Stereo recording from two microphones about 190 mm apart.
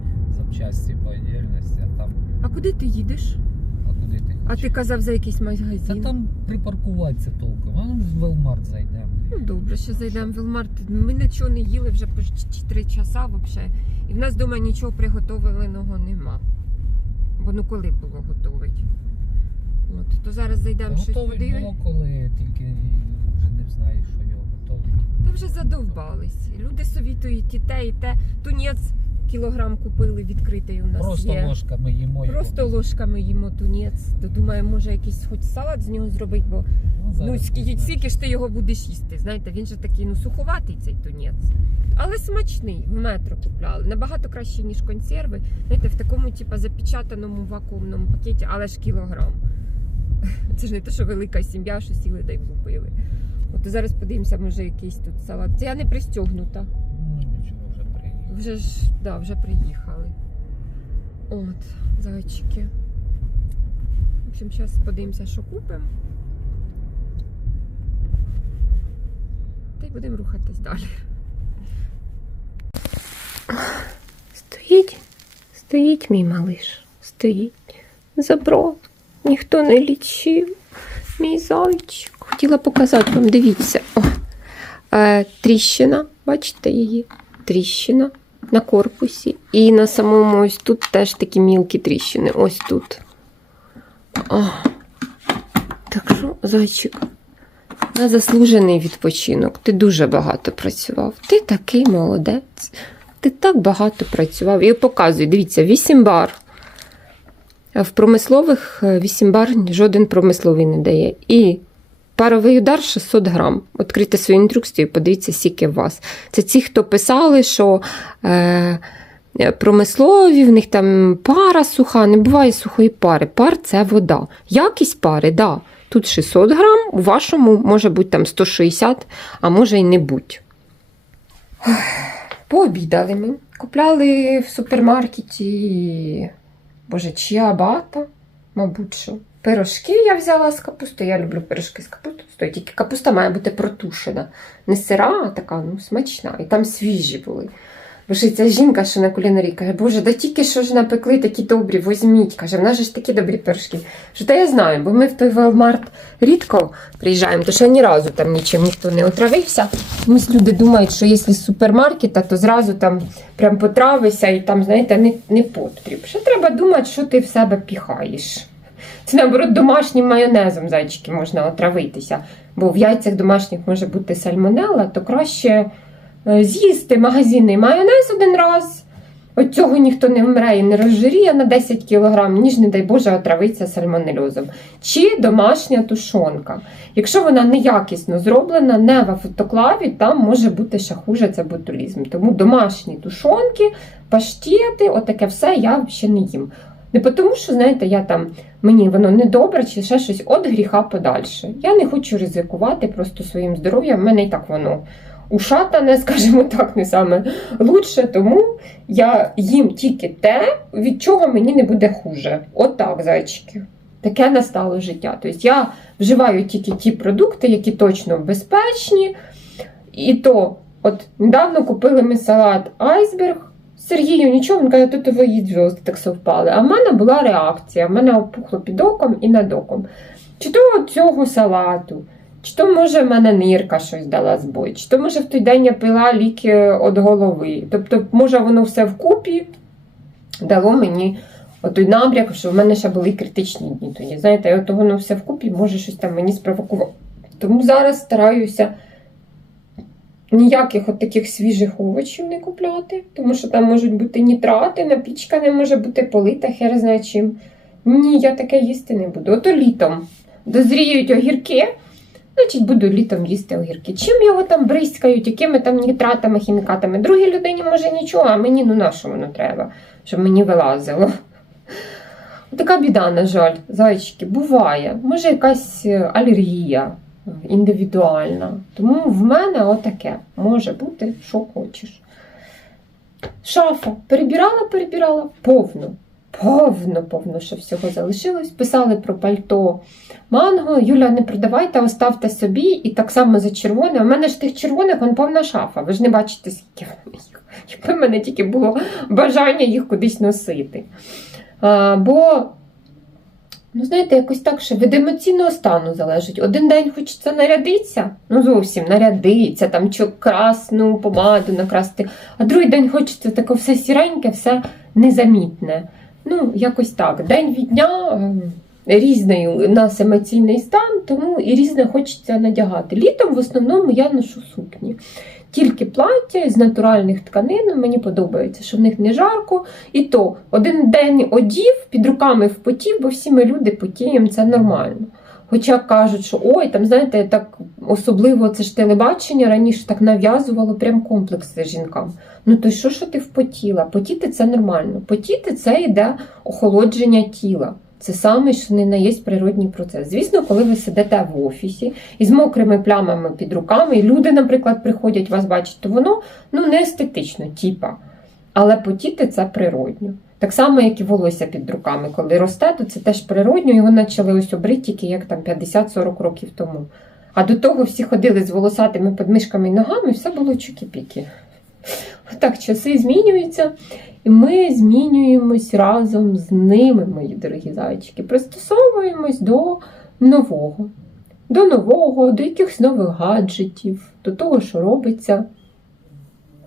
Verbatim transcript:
запчасті по отдельності, а там... А куди ти їдеш? А куди ти хочеш? А ти казав за якийсь магазин? Та там припаркуватися толком, а ну в Велмарт зайдемо. Ну добре, ще зайдемо в Велмарт. Ми нічого не їли вже почти три часа взагалі. І в нас вдома нічого приготовленого нема. Бо ну коли було готувати? От, то зараз зайдемо щось подивимо. Готовить було коли, тільки вже не знаю, що його готовить. Та вже задовбались. Люди совітують і те, і те. Тунець кілограм купили, відкритий у нас Просто є. Просто ложками їмо. Просто його. ложками їмо тунець. То думаю, може якийсь хоч салат з нього зробити, бо ну, ну скільки, скільки ж ти його будеш їсти. Знаєте, він же такий, ну, суховатий цей тунець. Але смачний, в метро купляли. Набагато краще, ніж консерви. Знаєте, в такому, типу, запечатаному вакуумному пакеті, але ж кілограм. Це ж не те, що велика сім'я, що сіли та й купили. От зараз подивимося, може якийсь тут салат. Це я не пристягнута. Ну нічого, вже приїхали. Вже ж, да, вже приїхали. От, зайчики. В общем, зараз подивимося, що купимо. Та й будемо рухатись далі. Стоїть, стоїть мій малиш, стоїть. Забрав. Ніхто не лічив. Мій зайчик. Хотіла показати вам, дивіться. О, е, тріщина, бачите її? Тріщина на корпусі. І на самому ось тут теж такі мілкі тріщини. Ось тут. О. Так що, зайчик, на заслужений відпочинок. Ти дуже багато працював. Ти такий молодець. Ти так багато працював. І показую, дивіться, вісім бар. В промислових вісім бар жоден промисловий не дає. І паровий удар шістсот грам. Відкрийте свою інструкцію, подивіться, скільки у вас. Це ті, хто писали, що е, промислові, в них там пара суха, не буває сухої пари. Пар – це вода. Якість пари, да. Тут шістсот грам, у вашому може бути там сто шістдесят, а може й не будь. Пообідали ми. Купляли в супермаркеті, боже, чиабата, мабуть, що. Пирожки я взяла з капустою. Я люблю пирожки з капустою. Стой, тільки капуста має бути протушена. Не сира, а така, ну, смачна. І там свіжі були. Бо ж ця жінка, що на кулінарі, каже, боже, да тільки що ж напекли такі добрі, візьміть. Каже, в нас же ж такі добрі пирожки. Що та я знаю, бо ми в той Велмарт рідко приїжджаємо, тому що ні разу там нічим ніхто не отравився. Комусь люди думають, що якщо з супермаркета, то зразу там прям потравишся і там, знаєте, не, не потріб. Ще треба думати, що ти в себе піхаєш. Це, наоборот, домашнім майонезом, зайчики, можна отравитися. Бо в яйцях домашніх може бути сальмонелла, то краще з'їсти магазинний майонез один раз. От цього ніхто не вмре і не розжиріє на десять кілограм, ніж, не дай Боже, отравиться сальмонельозом. Чи домашня тушонка. Якщо вона неякісно зроблена, не в автоклаві, там може бути ще хуже, це ботулізм. Тому домашні тушонки, паштети, отаке все я ще не їм. Не тому, що, знаєте, я там, мені воно недобре, чи ще щось, от гріха подальше. Я не хочу ризикувати просто своїм здоров'ям, в мене і так воно ушатане, скажімо так, не саме лучше, тому я їм тільки те, від чого мені не буде хуже. Отак, зайчики. Таке настало життя. Тобто я вживаю тільки ті продукти, які точно безпечні. І то, от недавно купили ми салат айсберг. Сергію нічого, він каже, тут твої зв'язки так совпали. А в мене була реакція, в мене опухло під оком і над оком. Чи то цього салату, чи то, може, в мене нирка щось дала збой, чи то, може, в той день я пила ліки від голови. Тобто, може, воно все вкупі дало мені отой набряк, що в мене ще були критичні дні тоді. Знаєте, от воно все вкупі може щось там мені спровокувати. Тому зараз стараюся ніяких от таких свіжих овочів не купляти, тому що там можуть бути нітрати, напічка не може бути полита, хер знає чим. Ні, я таке їсти не буду. Ото літом дозріють огірки, значить буду літом їсти огірки. Чим його там бризкають, якими там нітратами, хімікатами. Другій людині може нічого, а мені ну на що воно треба, щоб мені вилазило. Така біда, на жаль, зайчики, буває. Може якась алергія індивідуальна. Тому в мене отаке. Може бути, що хочеш. Шафа. Перебирала, перебирала. Повно. Повно, повно, що всього залишилось. Писали про пальто манго. Юля, не продавайте, оставте собі. І так само за червоне. У мене ж тих червоних, вон повна шафа. Ви ж не бачите, скільки їх. Якби в мене тільки було бажання їх кудись носити. А, бо, ну знаєте, якось так, що від емоційного стану залежить. Один день хочеться нарядитися, ну зовсім нарядитися, там красну помаду накрасти, а другий день хочеться таке все сіреньке, все незамітне. Ну, якось так. День від дня різний у нас емоційний стан, тому і різне хочеться надягати. Літом в основному я ношу сукні. Тільки плаття з натуральних тканин, мені подобається, що в них не жарко. І то, один день одів, під руками впотів, бо всі ми люди потіємо, це нормально. Хоча кажуть, що ой, там, знаєте, так особливо це ж телебачення раніше так нав'язувало прям комплекси жінкам. Ну то що, що ти впотіла? Потіти це нормально. Потіти це йде охолодження тіла. Це саме, що не є природній процес. Звісно, коли ви сидите в офісі із мокрими плямами під руками, і люди, наприклад, приходять вас бачать, то воно ну, не естетично, типа. Але потіти це природньо. Так само, як і волосся під руками. Коли росте, то це теж природньо, його почали ось обрити тільки як там п'ятдесят-сорок років тому. А до того всі ходили з волосатими подмишками і ногами, все було чукі-піки. Отак часи змінюються. І ми змінюємось разом з ними, мої дорогі зайчики. Пристосовуємось до нового. До нового, до якихось нових гаджетів, до того, що робиться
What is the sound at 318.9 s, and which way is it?
A woman's voice, 5° left (ahead or behind).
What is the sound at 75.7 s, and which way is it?
Speech, 10° left (ahead or behind).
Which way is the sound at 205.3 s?
Centre (ahead or behind).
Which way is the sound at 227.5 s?
5° left (ahead or behind).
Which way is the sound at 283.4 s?
Centre (ahead or behind).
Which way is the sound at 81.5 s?
Centre (ahead or behind).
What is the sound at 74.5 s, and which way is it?
Whispering, 10° left (ahead or behind).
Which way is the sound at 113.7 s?
Centre (ahead or behind).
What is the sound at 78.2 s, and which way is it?
Speech, 5° left (ahead or behind).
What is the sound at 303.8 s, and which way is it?
Speech, centre (ahead or behind).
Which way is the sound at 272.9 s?
5° left (ahead or behind).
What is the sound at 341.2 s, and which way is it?
Speech, 5° left (ahead or behind).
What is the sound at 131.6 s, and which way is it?
Speech, 15° left (ahead or behind).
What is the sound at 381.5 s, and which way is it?
A woman's voice, centre (ahead or behind).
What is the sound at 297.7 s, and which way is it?
Speech, 5° left (ahead or behind).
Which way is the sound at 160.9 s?
Centre (ahead or behind).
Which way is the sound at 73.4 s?
15° left (ahead or behind).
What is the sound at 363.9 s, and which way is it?
A woman's voice, 5° left (ahead or behind).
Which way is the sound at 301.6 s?
Centre (ahead or behind).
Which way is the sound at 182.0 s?
Centre (ahead or behind).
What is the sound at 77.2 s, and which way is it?
Whispering, 5° left (ahead or behind).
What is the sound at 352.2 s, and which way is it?
Speech, 5° left (ahead or behind).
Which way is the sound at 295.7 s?
5° left (ahead or behind).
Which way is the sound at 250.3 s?
Centre (ahead or behind).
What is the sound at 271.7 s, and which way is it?
Gasp, centre (ahead or behind).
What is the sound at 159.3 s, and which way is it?
Speech, centre (ahead or behind).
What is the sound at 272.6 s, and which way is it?
A woman's voice, centre (ahead or behind).